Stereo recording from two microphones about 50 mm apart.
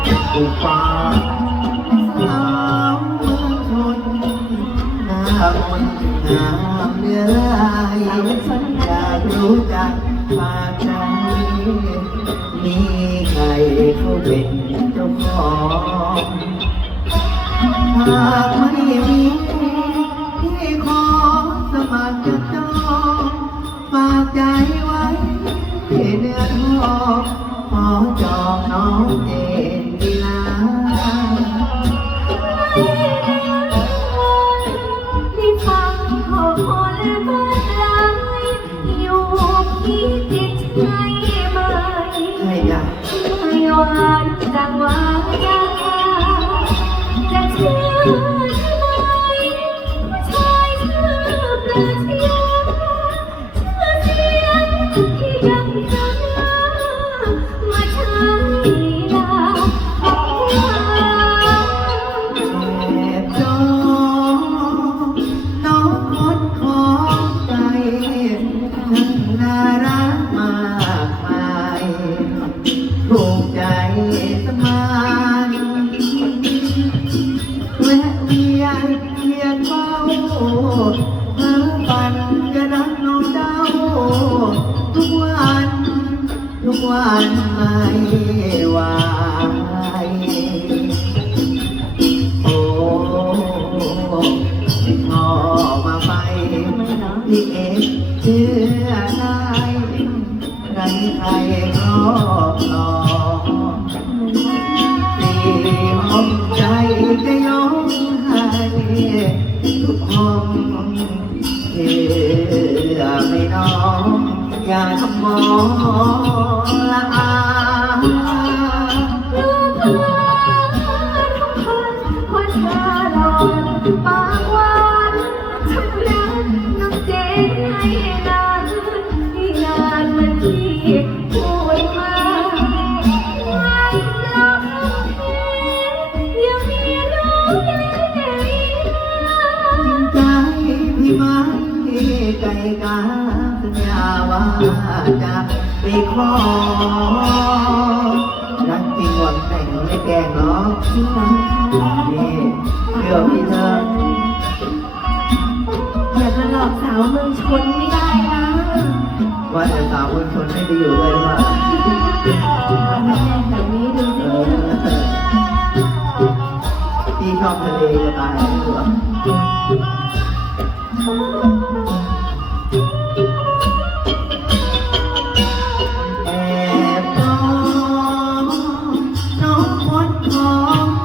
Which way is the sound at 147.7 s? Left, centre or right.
Centre.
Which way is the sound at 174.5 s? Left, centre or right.
Centre.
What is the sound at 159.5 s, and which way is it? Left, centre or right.
Music, centre.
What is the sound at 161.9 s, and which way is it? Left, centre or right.
Music, centre.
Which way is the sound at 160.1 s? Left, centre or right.
Right.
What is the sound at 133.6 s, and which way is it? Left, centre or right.
Music, right.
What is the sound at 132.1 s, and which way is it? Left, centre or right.
Music, right.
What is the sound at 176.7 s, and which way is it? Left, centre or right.
Music, right.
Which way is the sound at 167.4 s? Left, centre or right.
Centre.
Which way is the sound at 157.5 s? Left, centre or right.
Centre.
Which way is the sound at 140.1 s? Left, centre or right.
Centre.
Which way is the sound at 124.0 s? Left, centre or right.
Centre.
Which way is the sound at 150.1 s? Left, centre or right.
Right.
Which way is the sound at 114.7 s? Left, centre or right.
Centre.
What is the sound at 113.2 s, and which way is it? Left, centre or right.
Music, centre.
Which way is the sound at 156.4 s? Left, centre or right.
Right.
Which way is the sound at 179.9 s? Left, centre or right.
Right.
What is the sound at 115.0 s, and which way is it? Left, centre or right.
Music, centre.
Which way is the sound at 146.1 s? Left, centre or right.
Right.